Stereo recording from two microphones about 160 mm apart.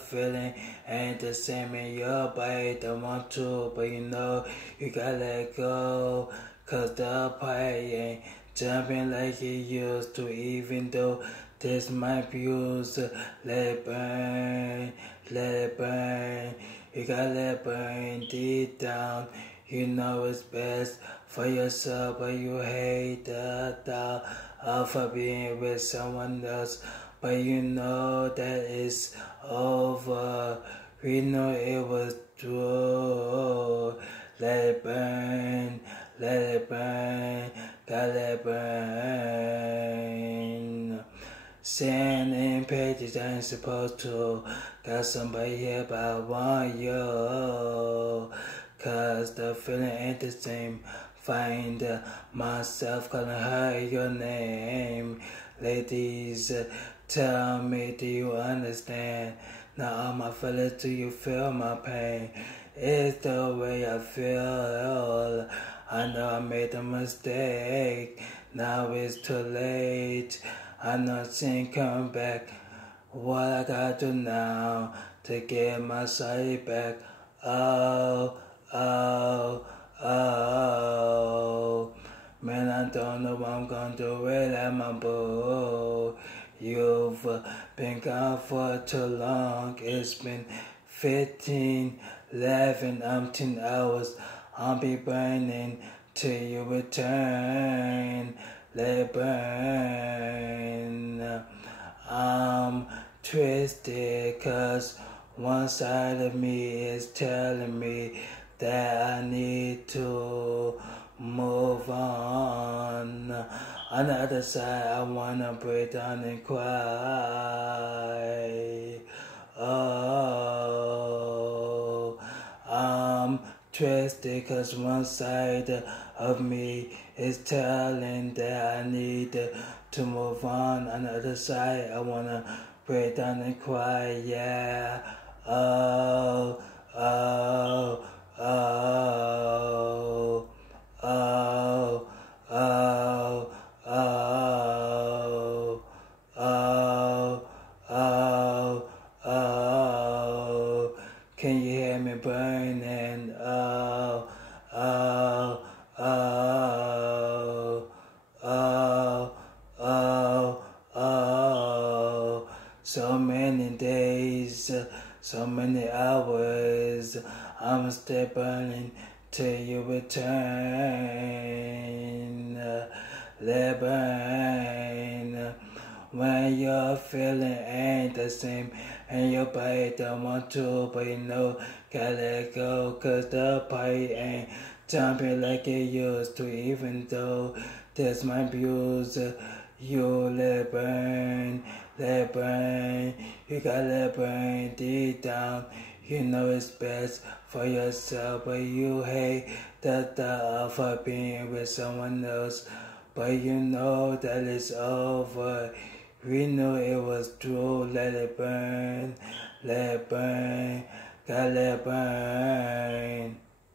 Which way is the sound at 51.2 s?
15° right (ahead or behind).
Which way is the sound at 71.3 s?
15° right (ahead or behind).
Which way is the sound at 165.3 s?
15° right (ahead or behind).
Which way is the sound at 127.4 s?
20° right (ahead or behind).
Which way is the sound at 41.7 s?
15° right (ahead or behind).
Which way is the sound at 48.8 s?
15° right (ahead or behind).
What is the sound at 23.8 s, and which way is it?
Mantra, 15° right (ahead or behind).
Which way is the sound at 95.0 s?
15° right (ahead or behind).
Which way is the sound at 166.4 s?
10° right (ahead or behind).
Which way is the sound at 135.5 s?
20° right (ahead or behind).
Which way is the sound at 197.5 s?
15° right (ahead or behind).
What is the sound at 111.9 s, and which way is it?
Mantra, 15° right (ahead or behind).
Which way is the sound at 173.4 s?
15° right (ahead or behind).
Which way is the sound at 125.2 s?
15° right (ahead or behind).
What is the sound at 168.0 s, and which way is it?
Mantra, 15° right (ahead or behind).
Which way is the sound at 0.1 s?
10° right (ahead or behind).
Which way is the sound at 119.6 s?
15° right (ahead or behind).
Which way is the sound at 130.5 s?
15° right (ahead or behind).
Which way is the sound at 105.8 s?
15° right (ahead or behind).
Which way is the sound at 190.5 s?
15° right (ahead or behind).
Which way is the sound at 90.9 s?
15° right (ahead or behind).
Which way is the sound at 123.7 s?
15° right (ahead or behind).